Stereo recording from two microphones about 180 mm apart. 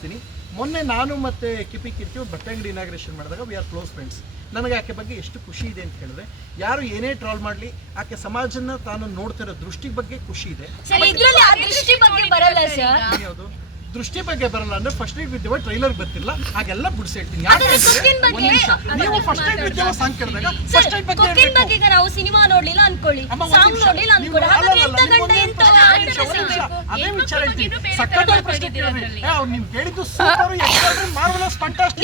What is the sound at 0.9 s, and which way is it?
Speech, 5° right (ahead or behind).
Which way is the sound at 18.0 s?
70° left (ahead or behind).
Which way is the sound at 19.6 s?
5° right (ahead or behind).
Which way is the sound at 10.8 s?
65° left (ahead or behind).